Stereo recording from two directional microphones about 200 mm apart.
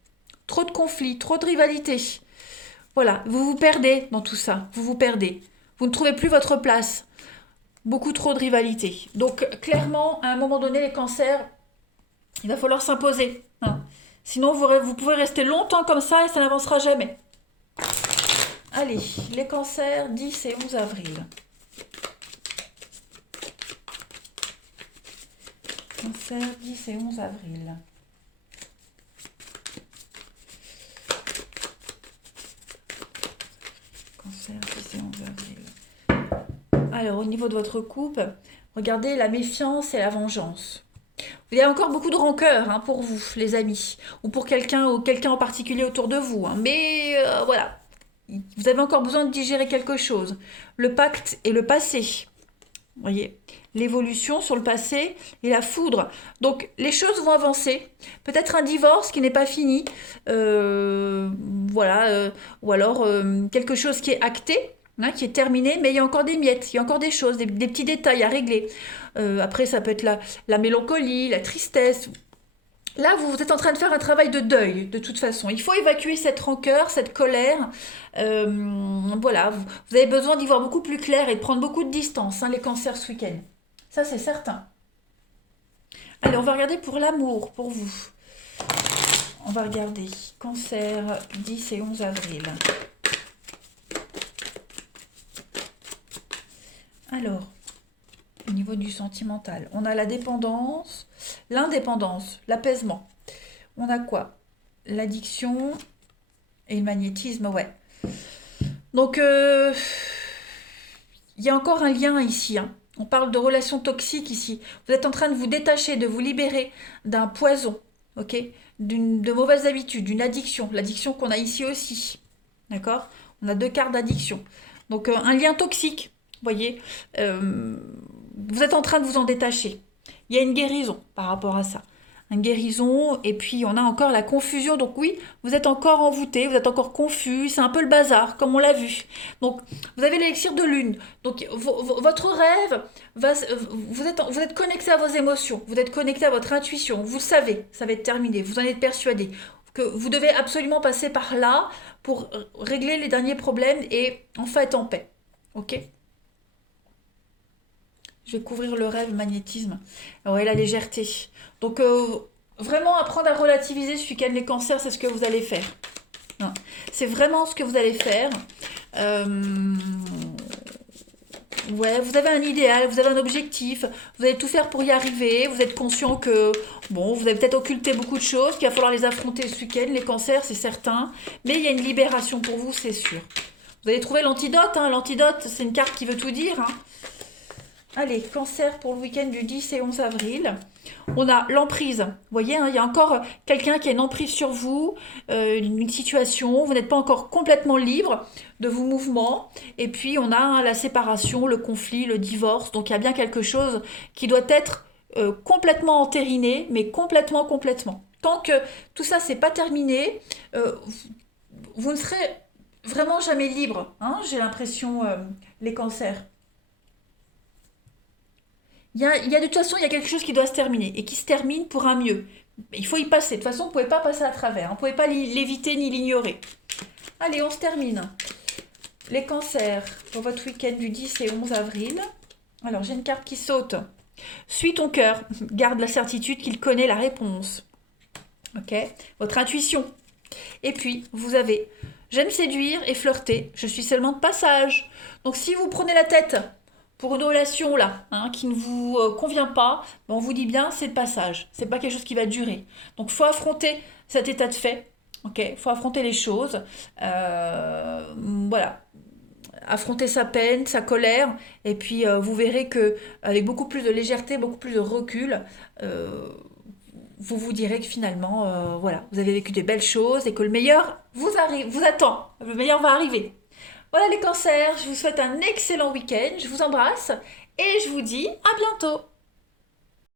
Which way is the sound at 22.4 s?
40° left (ahead or behind).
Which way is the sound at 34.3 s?
45° left (ahead or behind).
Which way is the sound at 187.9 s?
45° left (ahead or behind).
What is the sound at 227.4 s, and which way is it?
Speech, 45° left (ahead or behind).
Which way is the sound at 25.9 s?
40° left (ahead or behind).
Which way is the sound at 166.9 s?
40° left (ahead or behind).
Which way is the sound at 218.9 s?
50° left (ahead or behind).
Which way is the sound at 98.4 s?
45° left (ahead or behind).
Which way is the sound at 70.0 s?
45° left (ahead or behind).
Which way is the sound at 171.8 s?
45° left (ahead or behind).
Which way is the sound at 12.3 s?
40° left (ahead or behind).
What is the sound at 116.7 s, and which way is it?
A woman's voice, 50° left (ahead or behind).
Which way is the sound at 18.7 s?
45° left (ahead or behind).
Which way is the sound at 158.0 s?
50° left (ahead or behind).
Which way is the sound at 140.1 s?
50° left (ahead or behind).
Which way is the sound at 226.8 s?
35° left (ahead or behind).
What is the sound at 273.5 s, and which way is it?
Speech, 45° left (ahead or behind).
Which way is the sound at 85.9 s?
40° left (ahead or behind).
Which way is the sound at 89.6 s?
40° left (ahead or behind).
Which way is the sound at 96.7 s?
40° left (ahead or behind).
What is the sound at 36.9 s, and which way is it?
Speech, 45° left (ahead or behind).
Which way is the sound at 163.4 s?
45° left (ahead or behind).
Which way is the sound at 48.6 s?
45° left (ahead or behind).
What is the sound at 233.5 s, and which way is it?
A woman's voice, 45° left (ahead or behind).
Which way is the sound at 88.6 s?
25° left (ahead or behind).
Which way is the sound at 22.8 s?
35° left (ahead or behind).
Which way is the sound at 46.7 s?
45° left (ahead or behind).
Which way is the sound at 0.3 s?
50° left (ahead or behind).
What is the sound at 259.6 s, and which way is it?
Speech, 55° left (ahead or behind).